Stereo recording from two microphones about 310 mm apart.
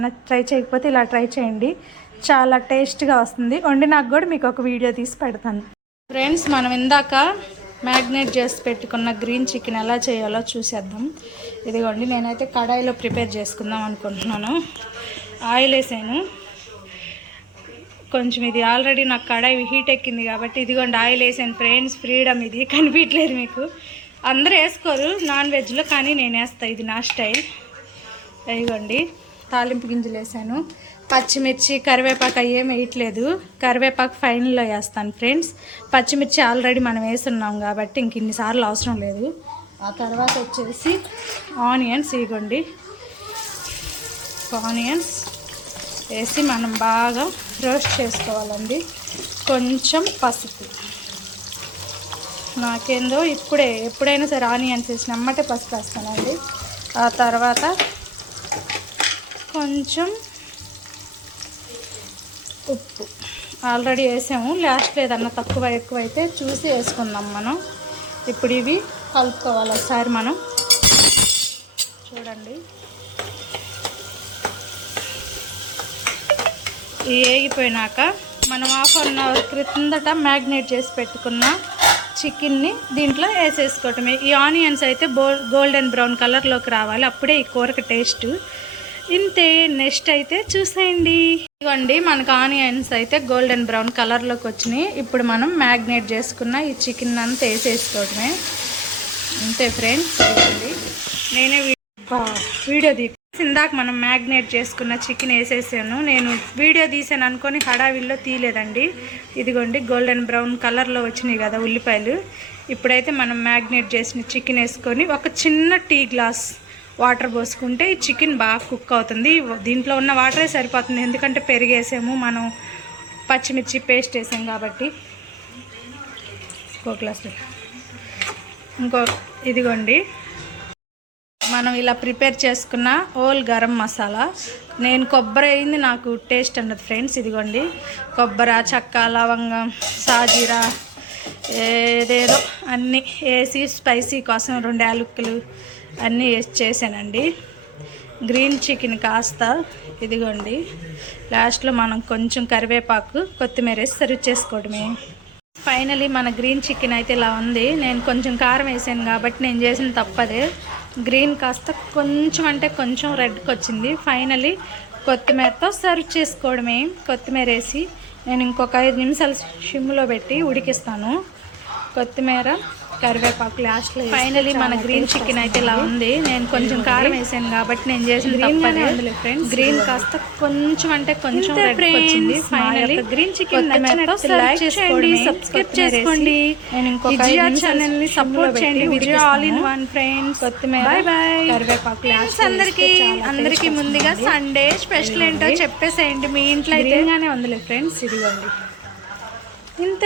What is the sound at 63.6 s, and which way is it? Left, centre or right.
Sizzle, centre.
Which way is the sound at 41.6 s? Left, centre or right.
Centre.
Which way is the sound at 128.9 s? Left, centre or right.
Centre.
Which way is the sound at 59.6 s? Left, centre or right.
Centre.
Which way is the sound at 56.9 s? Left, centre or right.
Centre.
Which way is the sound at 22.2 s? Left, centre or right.
Centre.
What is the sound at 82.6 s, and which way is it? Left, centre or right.
Speech, centre.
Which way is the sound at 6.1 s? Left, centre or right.
Centre.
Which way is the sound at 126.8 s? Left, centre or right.
Centre.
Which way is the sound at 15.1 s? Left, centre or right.
Centre.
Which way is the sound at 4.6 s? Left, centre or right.
Right.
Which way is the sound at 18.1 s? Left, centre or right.
Centre.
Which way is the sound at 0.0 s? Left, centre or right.
Right.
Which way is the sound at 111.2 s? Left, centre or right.
Centre.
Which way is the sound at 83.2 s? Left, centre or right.
Centre.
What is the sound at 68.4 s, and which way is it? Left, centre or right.
Speech, centre.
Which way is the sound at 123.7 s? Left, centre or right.
Centre.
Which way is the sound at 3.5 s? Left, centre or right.
Centre.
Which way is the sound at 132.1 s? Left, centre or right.
Centre.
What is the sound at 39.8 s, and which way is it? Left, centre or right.
A woman's voice, centre.